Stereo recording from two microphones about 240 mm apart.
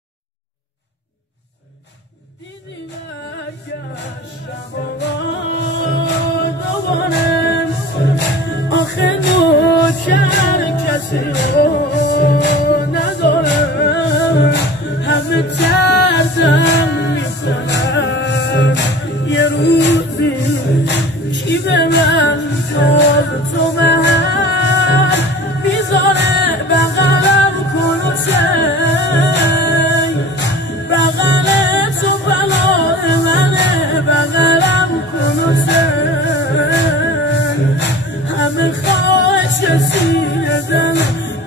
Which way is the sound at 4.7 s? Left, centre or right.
Left.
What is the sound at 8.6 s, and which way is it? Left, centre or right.
Music, left.